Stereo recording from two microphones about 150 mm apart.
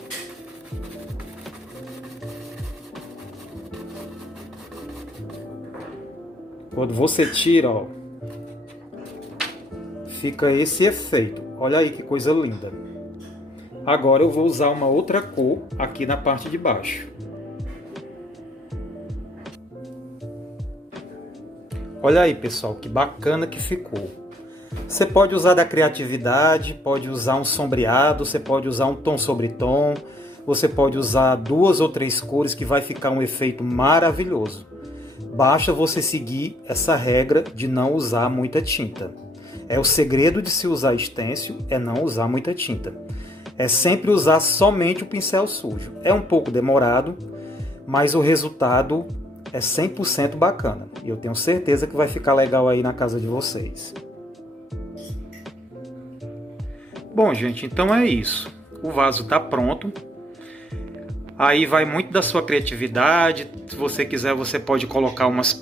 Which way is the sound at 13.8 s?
40° left (ahead or behind).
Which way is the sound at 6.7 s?
35° left (ahead or behind).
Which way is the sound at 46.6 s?
15° left (ahead or behind).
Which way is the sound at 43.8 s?
15° left (ahead or behind).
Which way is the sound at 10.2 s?
30° left (ahead or behind).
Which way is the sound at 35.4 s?
20° left (ahead or behind).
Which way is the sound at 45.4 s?
35° right (ahead or behind).